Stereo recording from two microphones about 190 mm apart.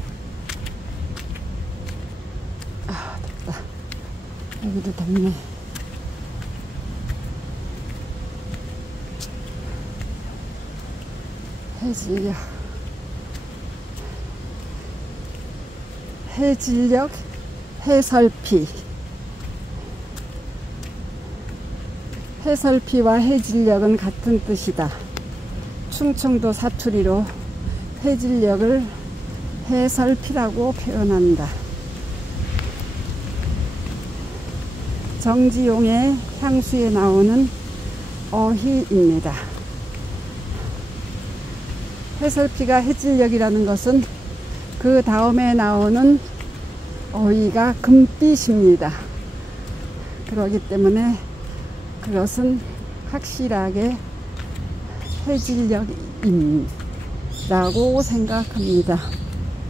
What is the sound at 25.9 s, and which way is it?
Speech, 15° right (ahead or behind).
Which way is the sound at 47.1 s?
15° right (ahead or behind).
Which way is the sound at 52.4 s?
10° right (ahead or behind).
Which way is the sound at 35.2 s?
15° right (ahead or behind).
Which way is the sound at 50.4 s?
15° right (ahead or behind).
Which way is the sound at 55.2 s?
10° right (ahead or behind).